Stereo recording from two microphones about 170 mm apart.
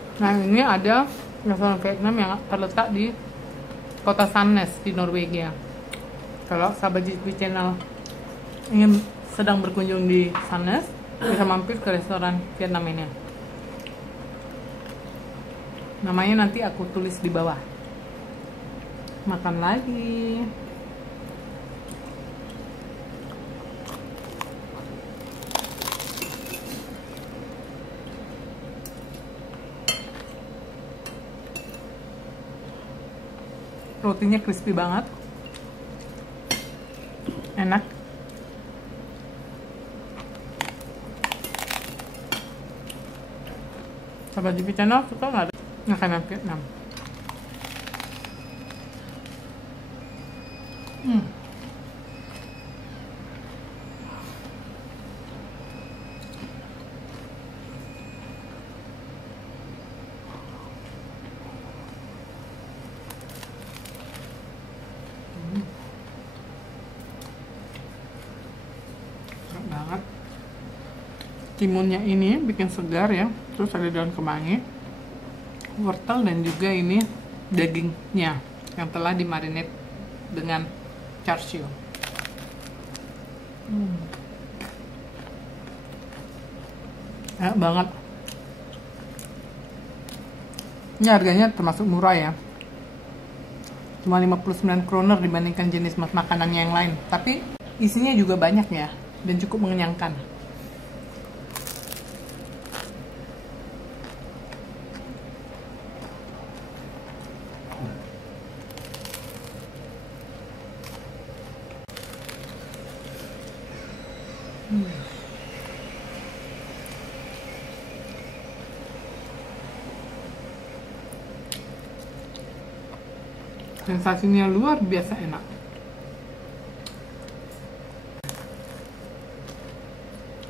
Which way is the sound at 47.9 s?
Centre (ahead or behind).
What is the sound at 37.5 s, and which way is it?
Speech, 10° left (ahead or behind).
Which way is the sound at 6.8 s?
15° left (ahead or behind).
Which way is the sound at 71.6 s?
Centre (ahead or behind).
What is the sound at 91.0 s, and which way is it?
A woman's voice, 20° left (ahead or behind).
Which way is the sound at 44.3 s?
10° left (ahead or behind).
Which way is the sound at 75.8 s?
Centre (ahead or behind).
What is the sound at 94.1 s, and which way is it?
A woman's voice, 20° left (ahead or behind).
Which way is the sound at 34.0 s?
10° left (ahead or behind).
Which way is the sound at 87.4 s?
5° left (ahead or behind).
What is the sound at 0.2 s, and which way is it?
A woman's voice, 5° left (ahead or behind).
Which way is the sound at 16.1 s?
15° left (ahead or behind).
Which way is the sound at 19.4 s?
20° left (ahead or behind).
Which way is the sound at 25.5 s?
30° left (ahead or behind).